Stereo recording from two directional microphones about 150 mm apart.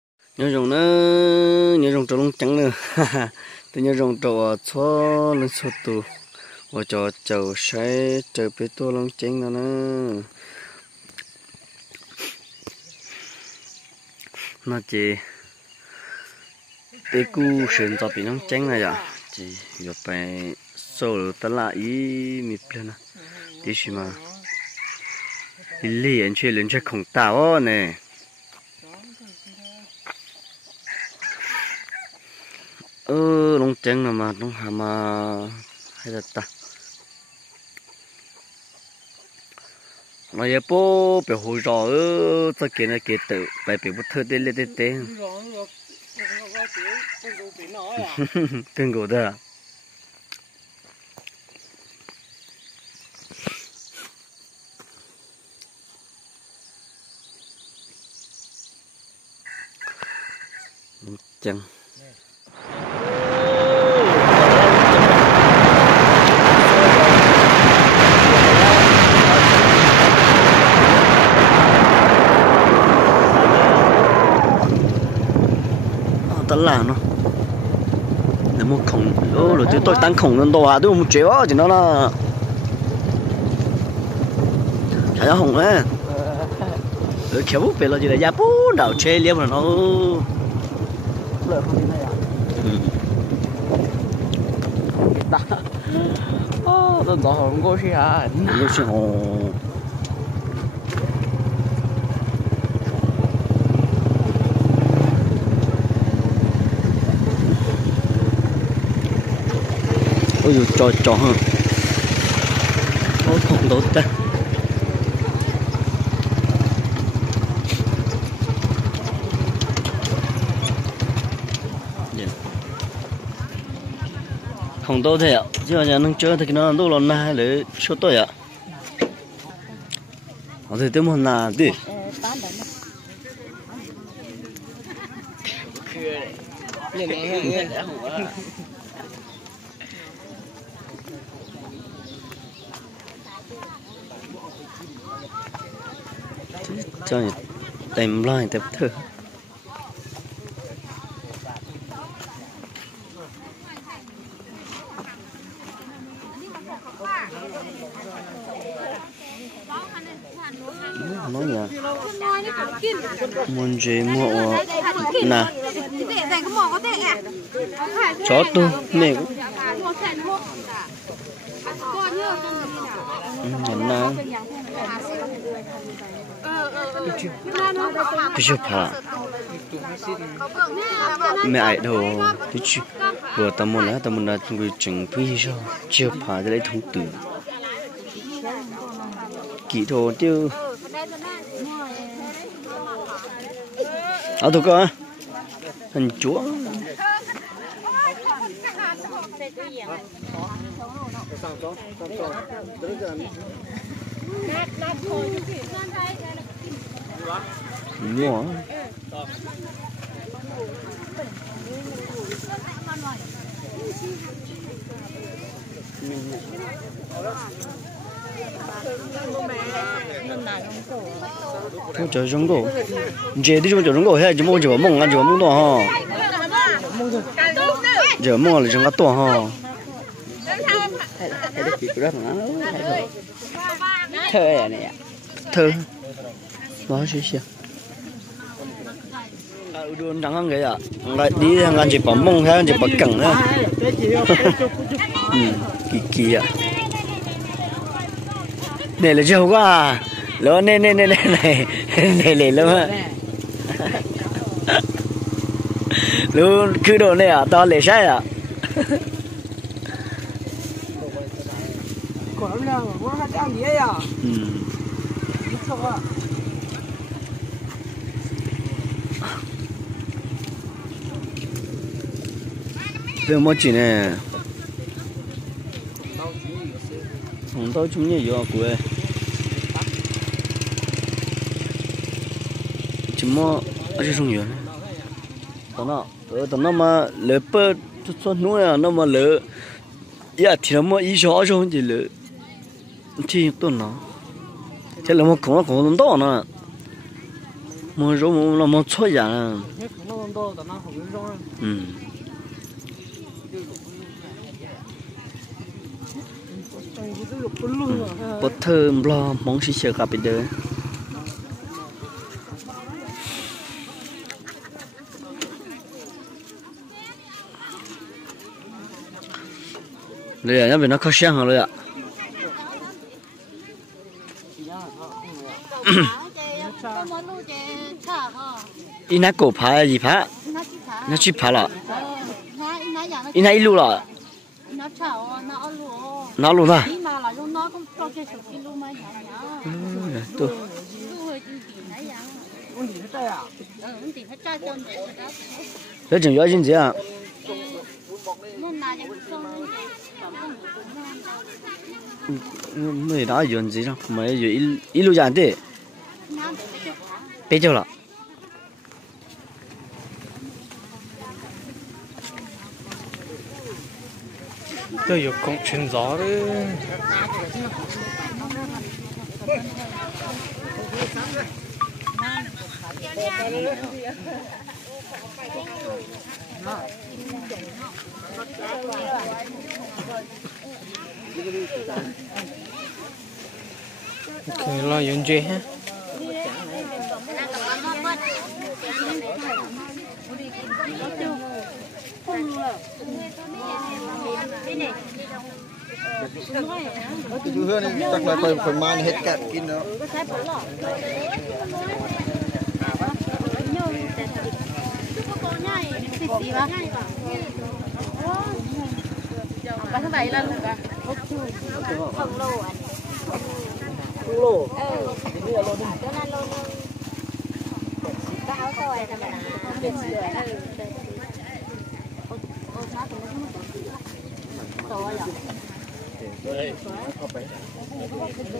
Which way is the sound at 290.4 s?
5° right (ahead or behind).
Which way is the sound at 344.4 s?
90° right.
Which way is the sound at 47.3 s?
90° right.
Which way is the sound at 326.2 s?
35° right (ahead or behind).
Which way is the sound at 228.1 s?
20° right (ahead or behind).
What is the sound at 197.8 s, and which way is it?
Children playing, 55° left (ahead or behind).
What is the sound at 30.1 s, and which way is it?
Cricket, 10° left (ahead or behind).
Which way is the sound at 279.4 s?
55° right (ahead or behind).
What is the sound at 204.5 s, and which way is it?
Speech, 90° right.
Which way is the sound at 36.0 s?
5° left (ahead or behind).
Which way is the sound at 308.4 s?
20° right (ahead or behind).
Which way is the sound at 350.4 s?
75° right (ahead or behind).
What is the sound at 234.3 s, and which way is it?
Speech, 40° left (ahead or behind).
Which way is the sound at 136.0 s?
35° right (ahead or behind).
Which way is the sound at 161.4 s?
30° right (ahead or behind).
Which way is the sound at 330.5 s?
10° right (ahead or behind).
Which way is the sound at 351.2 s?
70° right (ahead or behind).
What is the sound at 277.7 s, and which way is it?
Speech, 30° right (ahead or behind).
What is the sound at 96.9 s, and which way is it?
Speech, 90° left.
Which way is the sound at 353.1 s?
15° right (ahead or behind).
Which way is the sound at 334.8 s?
35° right (ahead or behind).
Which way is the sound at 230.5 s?
70° right (ahead or behind).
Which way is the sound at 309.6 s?
25° right (ahead or behind).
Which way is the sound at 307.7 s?
15° left (ahead or behind).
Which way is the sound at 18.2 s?
25° right (ahead or behind).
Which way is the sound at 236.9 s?
25° right (ahead or behind).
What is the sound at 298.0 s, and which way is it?
Speech, 5° right (ahead or behind).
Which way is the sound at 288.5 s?
10° right (ahead or behind).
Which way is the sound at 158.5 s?
55° left (ahead or behind).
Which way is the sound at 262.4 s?
10° left (ahead or behind).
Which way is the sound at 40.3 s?
5° right (ahead or behind).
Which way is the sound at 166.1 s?
20° right (ahead or behind).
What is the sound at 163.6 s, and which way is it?
Speech, 10° right (ahead or behind).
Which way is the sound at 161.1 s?
15° right (ahead or behind).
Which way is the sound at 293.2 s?
5° right (ahead or behind).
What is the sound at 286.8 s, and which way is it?
Speech, 20° right (ahead or behind).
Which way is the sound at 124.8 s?
5° left (ahead or behind).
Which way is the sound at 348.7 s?
90° right.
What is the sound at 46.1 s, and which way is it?
Cricket, 90° right.